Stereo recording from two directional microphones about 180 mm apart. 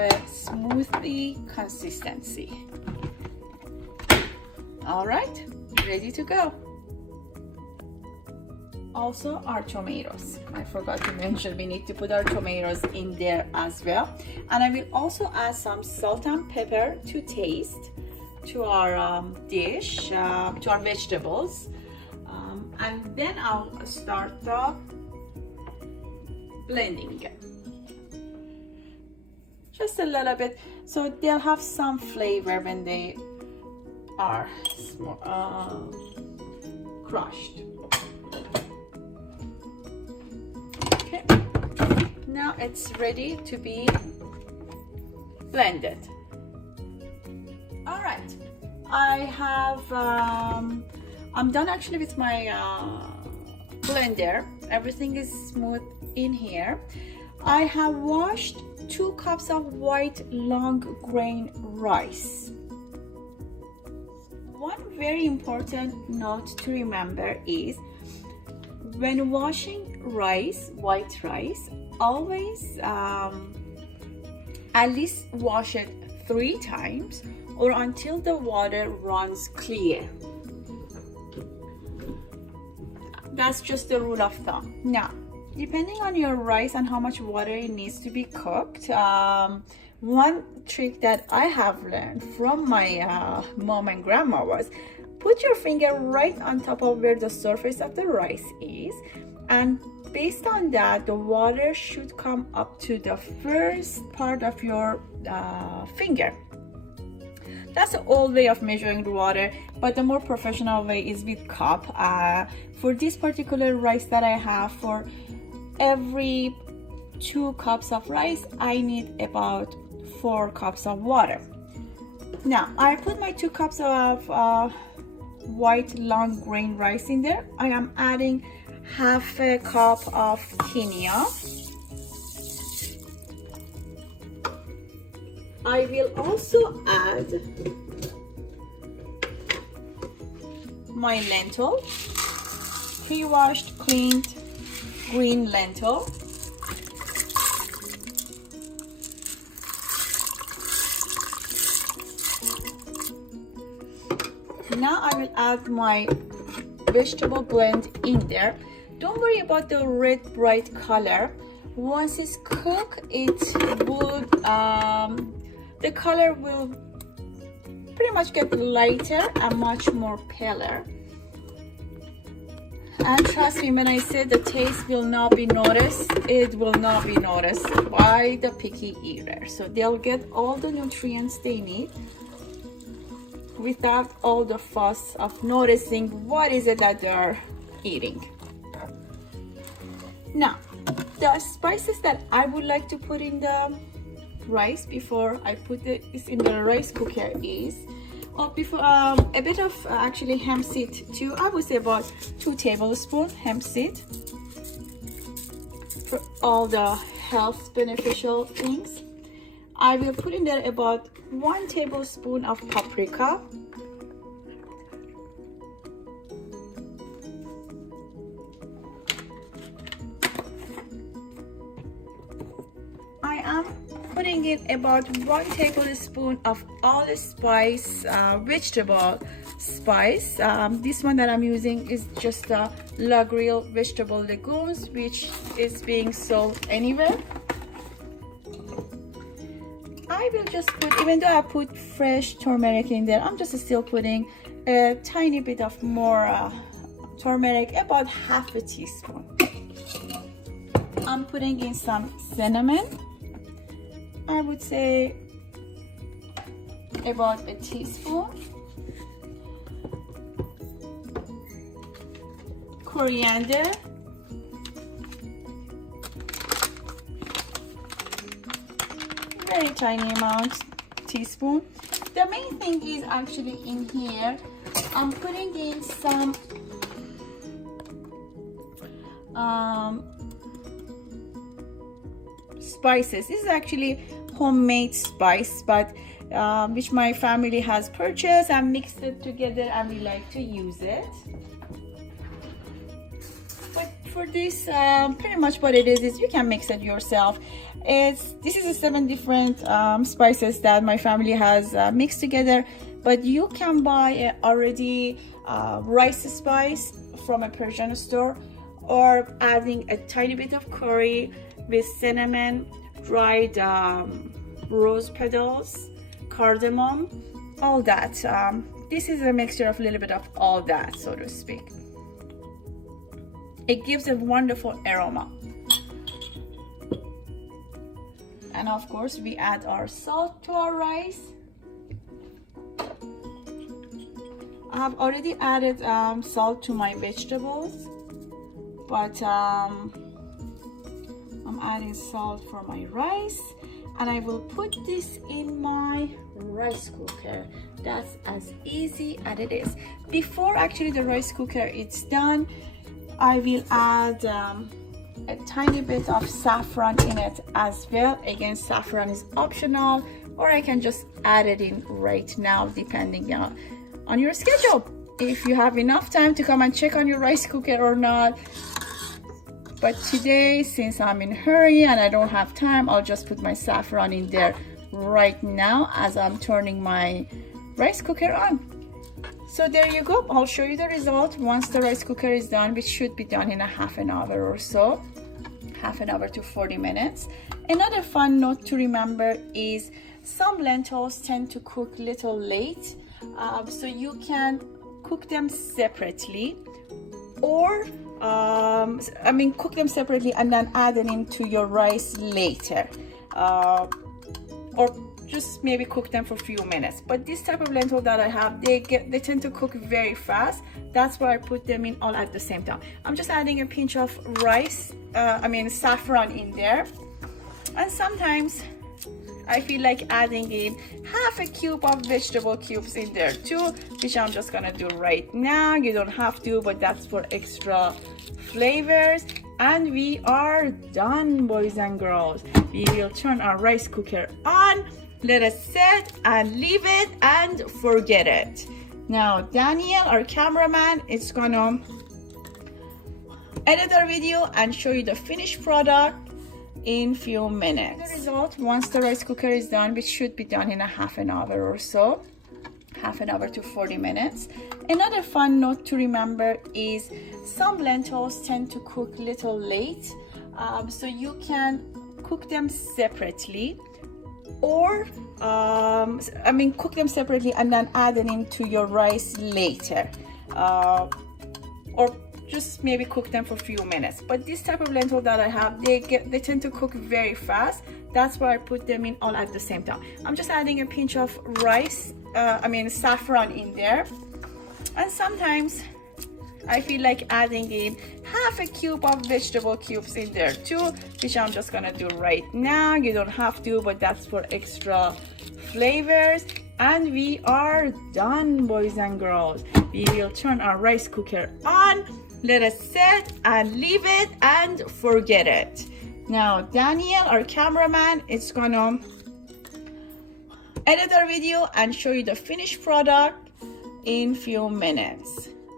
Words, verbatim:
a smoothie consistency. All right, ready to go. Also, our tomatoes. I forgot to mention we need to put our tomatoes in there as well. And I will also add some salt and pepper to taste to our um, dish, uh, to our vegetables. Um, and then I'll start uh, blending it. Just a little bit, so they'll have some flavor when they are uh, crushed. Okay, now it's ready to be blended. All right, I have, um, I'm done actually with my uh, blender. Everything is smooth in here. I have washed two cups of white long grain rice. One very important note to remember is when washing rice, white rice, always um, at least wash it three times or until the water runs clear. That's just the rule of thumb. Now, depending on your rice and how much water it needs to be cooked, um, one trick that I have learned from my uh, mom and grandma was put your finger right on top of where the surface of the rice is, and based on that, the water should come up to the first part of your uh, finger. That's the old way of measuring the water, but the more professional way is with cup. Uh, for this particular rice that I have, for every two cups of rice, I need about four cups of water. Now, I put my two cups of uh, white long grain rice in there. I am adding half a cup of quinoa. I will also add my lentil, pre-washed, cleaned green lentil. Now I will add my vegetable blend in there. Don't worry about the red bright color. Once it's cooked, it would um, the color will pretty much get lighter and much more paler. And trust me when I say the taste will not be noticed, it will not be noticed by the picky eater. So they'll get all the nutrients they need without all the fuss of noticing what is it that they're eating. Now, the spices that I would like to put in the rice before I put this in the rice cooker is or before um, a bit of uh, actually hemp seed too. I would say about two tablespoons hemp seed for all the health beneficial things. I will put in there about one tablespoon of paprika, I am putting in about one tablespoon of allspice uh, vegetable spice. Um, this one that I'm using is just a La Grille vegetable legumes, which is being sold anywhere. I will just put, even though I put fresh turmeric in there, I'm just still putting a tiny bit of more uh, turmeric, about half a teaspoon. I'm putting in some cinnamon. I would say about a teaspoon. coriander, very tiny amount, teaspoon. The main thing is actually in here, I'm putting in some um, spices. This is actually homemade spice, but uh, which my family has purchased and mixed it together, and we like to use it. But for this, um, pretty much what it is is you can mix it yourself. It's this is a seven different um, spices that my family has uh, mixed together, but you can buy a already uh, rice spice from a Persian store, or adding a tiny bit of curry with cinnamon, dried um, rose petals, cardamom, all that. Um, this is a mixture of a little bit of all that, so to speak. It gives a wonderful aroma. And of course, we add our salt to our rice. I have already added um, salt to my vegetables, but um, I'm adding salt for my rice, and I will put this in my rice cooker. That's as easy as it is. Before actually the rice cooker is done, I will add um, a tiny bit of saffron in it as well. Again, saffron is optional, or I can just add it in right now depending on, on your schedule. If you have enough time to come and check on your rice cooker or not. But today, since I'm in a hurry and I don't have time, I'll just put my saffron in there right now as I'm turning my rice cooker on. So there you go. I'll show you the result once the rice cooker is done, which should be done in a half an hour or so. Half an hour to forty minutes. Another fun note to remember is some lentils tend to cook a little late. Uh, so you can cook them separately, or um, I mean cook them separately and then add them into your rice later. Uh, or just maybe cook them for a few minutes. But this type of lentil that I have, they get they tend to cook very fast. That's why I put them in all at the same time. I'm just adding a pinch of rice, uh, I mean saffron in there. And sometimes I feel like adding in half a cube of vegetable cubes in there too, which I'm just gonna do right now. You don't have to, but that's for extra flavors. And we are done, boys and girls. We will turn our rice cooker on, let it set and leave it and forget it. Now Daniel, our cameraman, is gonna edit our video and show you the finished product in few minutes. The result once the rice cooker is done, which should be done in a half an hour or so. Half an hour to forty minutes. Another fun note to remember is some lentils tend to cook a little late. Um, so you can cook them separately, or um, I mean cook them separately and then add them into your rice later. Uh, or just maybe cook them for a few minutes. But this type of lentil that I have, they get they tend to cook very fast. That's why I put them in all at the same time. I'm just adding a pinch of rice, uh, I mean saffron in there. And sometimes I feel like adding in half a cube of vegetable cubes in there too, which I'm just gonna do right now. You don't have to, but that's for extra flavors. And we are done, boys and girls. We will turn our rice cooker on, let it set and leave it and forget it. Now Daniel, our cameraman, is gonna edit our video and show you the finished product in few minutes.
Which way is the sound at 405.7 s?
55° left (ahead or behind).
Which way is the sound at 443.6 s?
40° left (ahead or behind).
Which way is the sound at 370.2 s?
50° left (ahead or behind).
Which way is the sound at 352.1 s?
40° left (ahead or behind).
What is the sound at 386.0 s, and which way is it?
Speech, 55° left (ahead or behind).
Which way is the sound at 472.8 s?
55° left (ahead or behind).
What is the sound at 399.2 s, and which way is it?
A woman's voice, 50° left (ahead or behind).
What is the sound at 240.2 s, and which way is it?
A woman's voice, 55° left (ahead or behind).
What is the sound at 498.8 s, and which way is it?
Speech, 35° left (ahead or behind).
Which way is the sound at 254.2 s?
40° left (ahead or behind).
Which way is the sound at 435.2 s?
50° left (ahead or behind).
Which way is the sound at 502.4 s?
50° left (ahead or behind).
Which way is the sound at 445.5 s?
45° left (ahead or behind).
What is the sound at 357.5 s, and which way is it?
A woman's voice, 35° left (ahead or behind).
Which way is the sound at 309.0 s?
40° left (ahead or behind).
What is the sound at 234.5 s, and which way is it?
Music, 50° left (ahead or behind).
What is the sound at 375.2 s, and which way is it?
Speech, 50° left (ahead or behind).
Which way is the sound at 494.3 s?
30° left (ahead or behind).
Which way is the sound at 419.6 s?
50° left (ahead or behind).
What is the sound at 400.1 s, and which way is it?
Speech, 35° left (ahead or behind).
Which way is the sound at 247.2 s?
35° left (ahead or behind).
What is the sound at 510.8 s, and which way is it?
A woman's voice, 40° left (ahead or behind).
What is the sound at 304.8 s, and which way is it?
Speech, 35° left (ahead or behind).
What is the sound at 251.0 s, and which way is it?
A woman's voice, 35° left (ahead or behind).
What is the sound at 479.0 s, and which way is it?
Speech, 45° left (ahead or behind).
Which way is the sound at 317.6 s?
55° left (ahead or behind).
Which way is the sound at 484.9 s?
50° left (ahead or behind).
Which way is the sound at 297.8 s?
35° left (ahead or behind).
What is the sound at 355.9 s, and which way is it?
Chopping, centre (ahead or behind).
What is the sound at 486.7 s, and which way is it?
A woman's voice, 50° left (ahead or behind).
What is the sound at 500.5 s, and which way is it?
Speech, 35° left (ahead or behind).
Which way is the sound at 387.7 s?
35° left (ahead or behind).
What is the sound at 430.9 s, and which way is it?
A woman's voice, 30° left (ahead or behind).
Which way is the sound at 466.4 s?
50° left (ahead or behind).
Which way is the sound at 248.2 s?
20° left (ahead or behind).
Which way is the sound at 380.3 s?
45° left (ahead or behind).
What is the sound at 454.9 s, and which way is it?
Speech, 35° left (ahead or behind).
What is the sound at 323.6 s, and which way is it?
A woman's voice, 55° left (ahead or behind).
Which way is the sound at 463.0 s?
45° left (ahead or behind).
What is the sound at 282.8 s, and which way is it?
Speech, 45° left (ahead or behind).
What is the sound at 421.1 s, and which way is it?
Speech, 55° left (ahead or behind).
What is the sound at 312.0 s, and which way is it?
A woman's voice, 50° left (ahead or behind).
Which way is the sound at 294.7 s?
40° left (ahead or behind).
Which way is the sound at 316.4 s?
40° left (ahead or behind).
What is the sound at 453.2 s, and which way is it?
Speech, 50° left (ahead or behind).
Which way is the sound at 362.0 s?
50° left (ahead or behind).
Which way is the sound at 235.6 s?
50° left (ahead or behind).